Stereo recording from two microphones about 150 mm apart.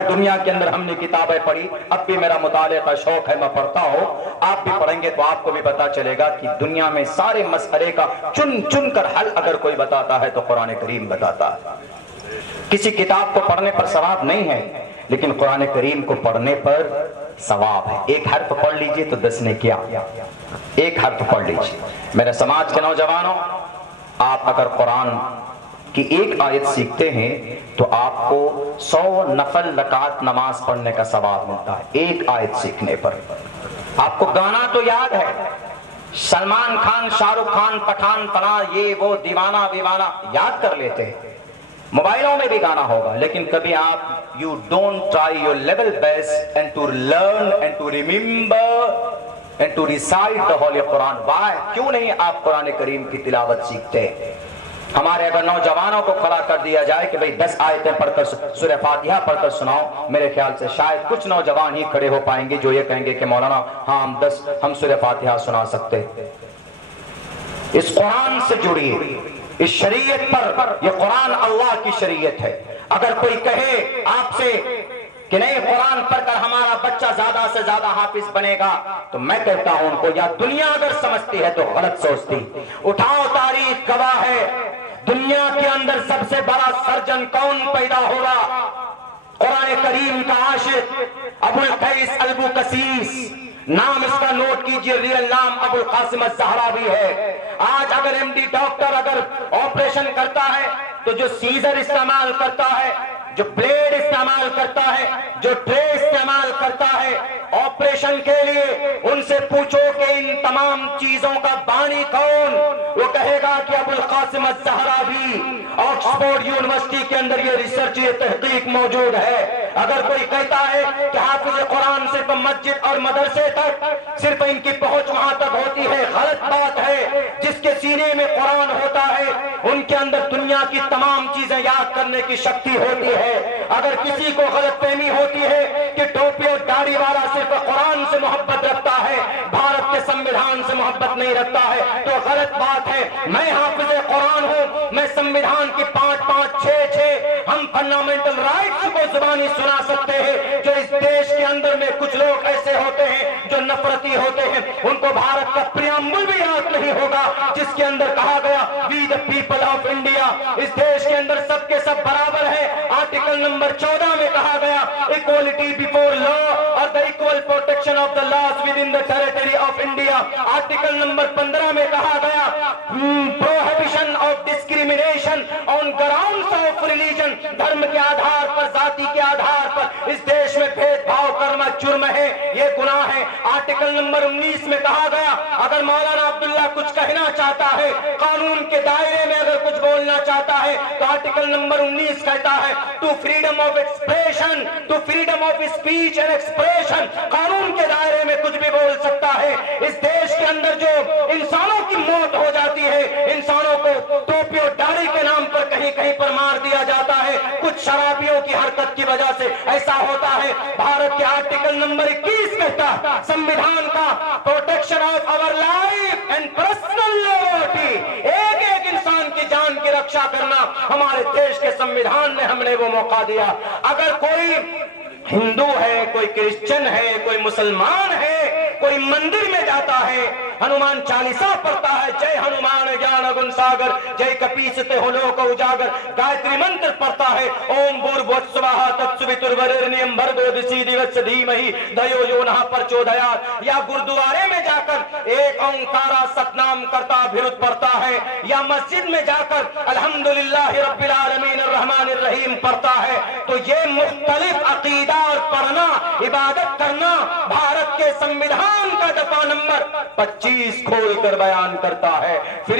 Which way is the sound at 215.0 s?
20° left (ahead or behind).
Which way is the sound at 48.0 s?
25° left (ahead or behind).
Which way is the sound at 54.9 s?
25° left (ahead or behind).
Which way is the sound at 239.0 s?
20° left (ahead or behind).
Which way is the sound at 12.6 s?
20° left (ahead or behind).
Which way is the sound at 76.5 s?
25° left (ahead or behind).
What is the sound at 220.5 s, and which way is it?
A man's voice, 20° left (ahead or behind).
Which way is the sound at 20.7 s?
25° left (ahead or behind).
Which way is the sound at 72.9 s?
20° left (ahead or behind).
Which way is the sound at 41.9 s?
25° left (ahead or behind).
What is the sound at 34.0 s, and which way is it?
A man's voice, 25° left (ahead or behind).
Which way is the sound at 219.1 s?
20° left (ahead or behind).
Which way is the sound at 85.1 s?
20° left (ahead or behind).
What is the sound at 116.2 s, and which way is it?
A man's voice, 20° left (ahead or behind).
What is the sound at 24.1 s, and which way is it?
A man's voice, 25° left (ahead or behind).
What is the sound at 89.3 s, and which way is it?
A man's voice, 20° left (ahead or behind).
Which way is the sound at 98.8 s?
25° left (ahead or behind).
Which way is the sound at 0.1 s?
20° left (ahead or behind).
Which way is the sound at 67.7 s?
25° left (ahead or behind).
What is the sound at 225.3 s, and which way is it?
A man's voice, 20° left (ahead or behind).